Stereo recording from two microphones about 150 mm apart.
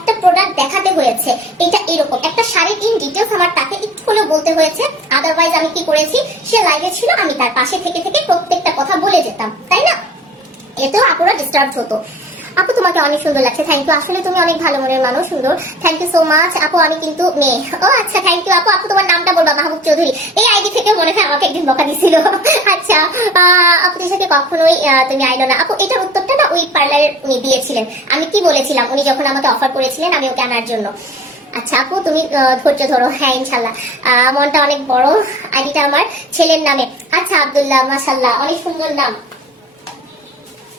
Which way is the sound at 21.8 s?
15° right (ahead or behind).